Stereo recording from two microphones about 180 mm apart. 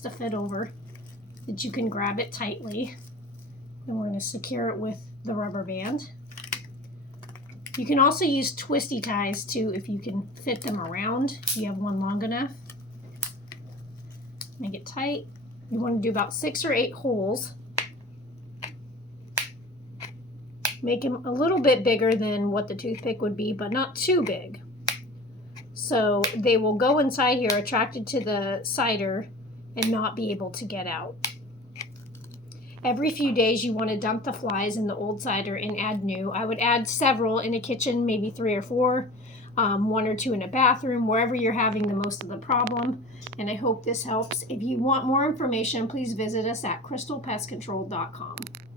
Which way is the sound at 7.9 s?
55° left (ahead or behind).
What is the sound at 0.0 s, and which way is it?
Speech, 50° left (ahead or behind).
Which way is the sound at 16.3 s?
50° left (ahead or behind).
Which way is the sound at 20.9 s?
55° left (ahead or behind).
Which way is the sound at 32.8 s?
55° left (ahead or behind).